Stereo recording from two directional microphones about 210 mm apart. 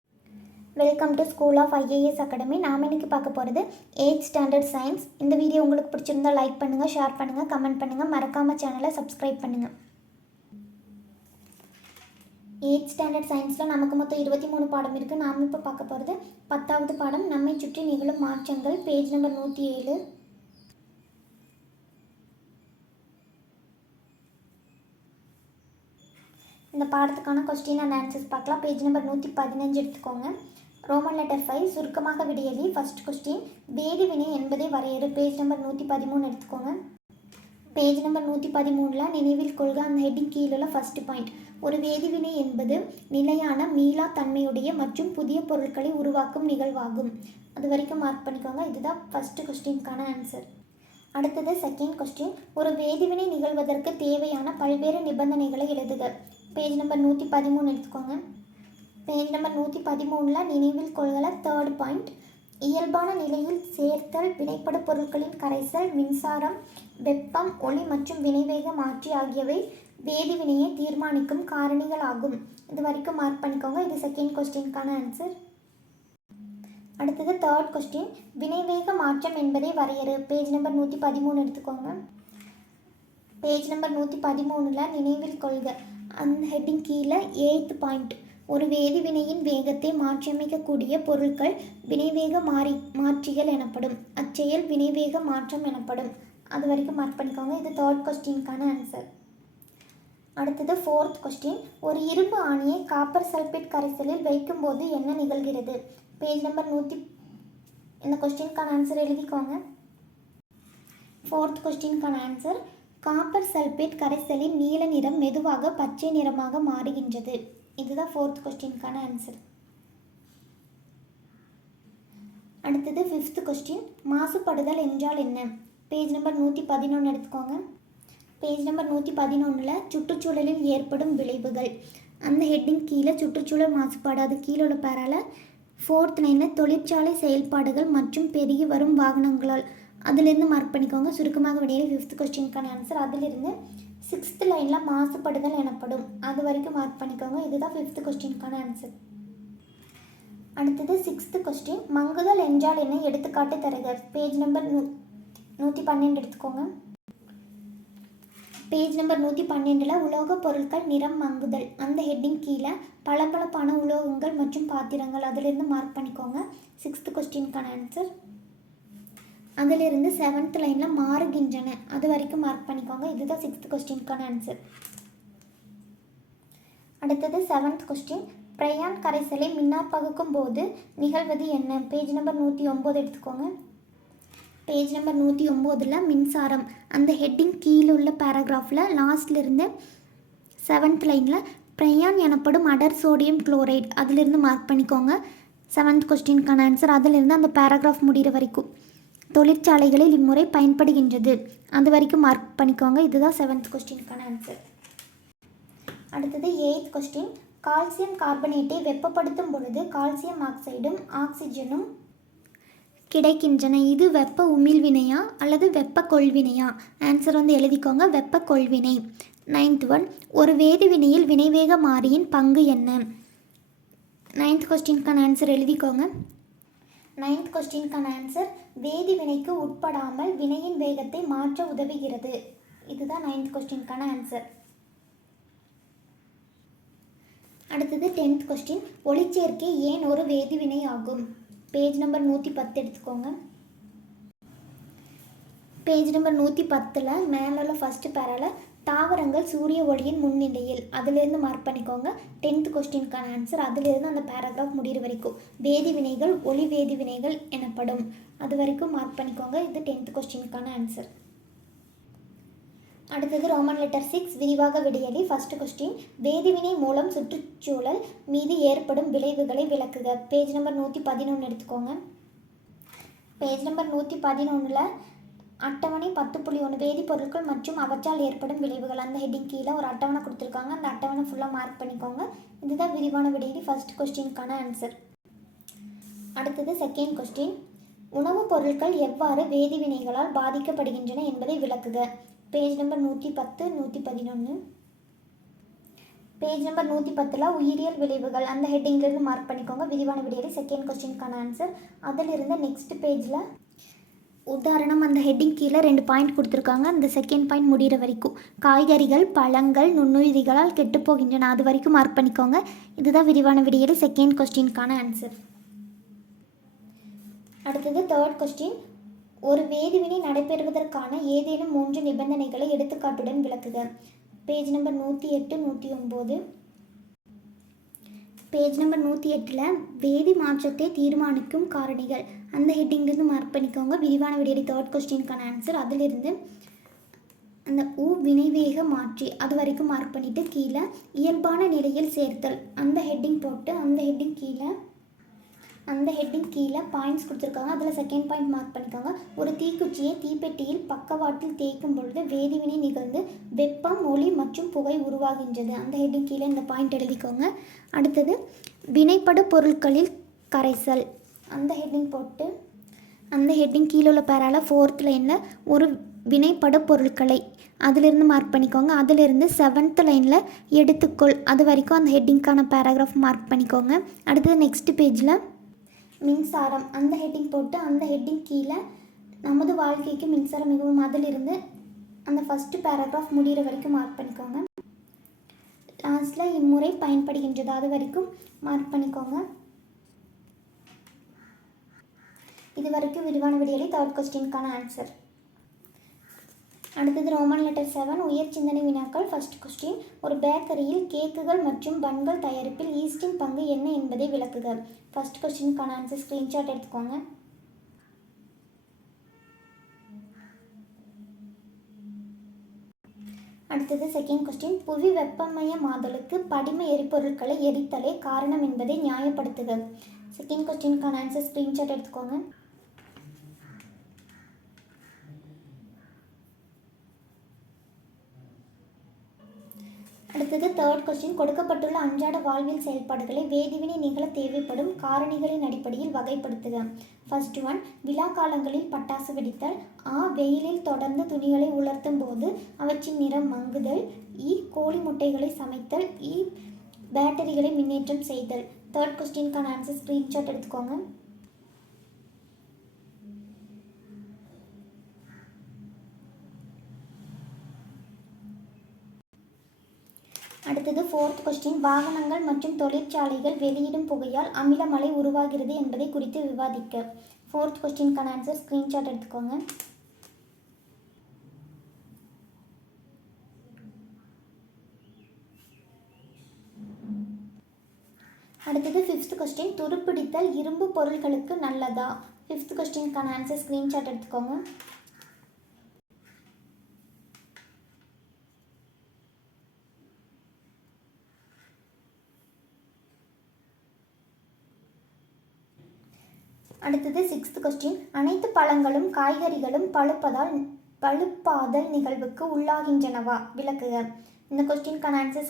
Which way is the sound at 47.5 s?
20° right (ahead or behind).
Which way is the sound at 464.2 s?
25° right (ahead or behind).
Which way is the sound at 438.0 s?
25° right (ahead or behind).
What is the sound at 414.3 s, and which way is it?
A woman's voice, 20° right (ahead or behind).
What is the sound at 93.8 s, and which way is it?
A woman's voice, 30° right (ahead or behind).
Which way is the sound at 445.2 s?
25° right (ahead or behind).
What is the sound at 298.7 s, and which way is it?
A woman's voice, 10° right (ahead or behind).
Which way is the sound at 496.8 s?
15° right (ahead or behind).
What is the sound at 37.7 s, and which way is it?
A woman's voice, 15° right (ahead or behind).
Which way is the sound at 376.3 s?
15° right (ahead or behind).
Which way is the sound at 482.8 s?
20° right (ahead or behind).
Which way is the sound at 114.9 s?
35° right (ahead or behind).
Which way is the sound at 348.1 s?
25° right (ahead or behind).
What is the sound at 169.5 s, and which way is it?
A woman's voice, 35° right (ahead or behind).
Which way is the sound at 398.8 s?
20° right (ahead or behind).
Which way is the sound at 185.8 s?
45° right (ahead or behind).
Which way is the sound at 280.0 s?
20° right (ahead or behind).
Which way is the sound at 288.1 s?
20° right (ahead or behind).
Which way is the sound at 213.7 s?
55° right (ahead or behind).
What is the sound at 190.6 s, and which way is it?
A woman's voice, 50° right (ahead or behind).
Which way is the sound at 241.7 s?
30° right (ahead or behind).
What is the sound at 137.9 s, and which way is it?
A woman's voice, 35° right (ahead or behind).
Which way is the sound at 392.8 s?
15° right (ahead or behind).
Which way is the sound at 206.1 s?
10° right (ahead or behind).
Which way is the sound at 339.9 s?
30° right (ahead or behind).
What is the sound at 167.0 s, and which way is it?
A woman's voice, 25° right (ahead or behind).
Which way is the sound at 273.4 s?
20° right (ahead or behind).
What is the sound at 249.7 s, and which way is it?
A woman's voice, 30° right (ahead or behind).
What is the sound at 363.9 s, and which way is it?
Speech, 55° right (ahead or behind).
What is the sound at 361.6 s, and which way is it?
A child's voice, 15° right (ahead or behind).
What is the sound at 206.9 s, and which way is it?
A child's voice, 10° right (ahead or behind).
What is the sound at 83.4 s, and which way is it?
A woman's voice, 15° right (ahead or behind).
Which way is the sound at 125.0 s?
30° right (ahead or behind).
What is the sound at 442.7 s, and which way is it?
A child's voice, 25° right (ahead or behind).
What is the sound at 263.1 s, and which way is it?
A woman's voice, 20° right (ahead or behind).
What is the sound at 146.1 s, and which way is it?
A woman's voice, 20° right (ahead or behind).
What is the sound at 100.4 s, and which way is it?
A woman's voice, 15° right (ahead or behind).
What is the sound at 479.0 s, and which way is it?
A woman's voice, 20° right (ahead or behind).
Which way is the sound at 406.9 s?
25° right (ahead or behind).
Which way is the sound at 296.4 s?
10° right (ahead or behind).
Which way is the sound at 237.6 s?
30° right (ahead or behind).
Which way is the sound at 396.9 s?
25° right (ahead or behind).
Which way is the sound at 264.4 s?
20° right (ahead or behind).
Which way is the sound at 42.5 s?
30° right (ahead or behind).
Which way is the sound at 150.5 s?
15° right (ahead or behind).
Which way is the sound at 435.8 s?
25° right (ahead or behind).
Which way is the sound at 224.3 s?
45° right (ahead or behind).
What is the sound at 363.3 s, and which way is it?
A woman's voice, 35° right (ahead or behind).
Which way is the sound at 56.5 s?
20° right (ahead or behind).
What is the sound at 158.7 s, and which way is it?
A woman's voice, 30° right (ahead or behind).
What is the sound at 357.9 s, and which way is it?
A woman's voice, 35° right (ahead or behind).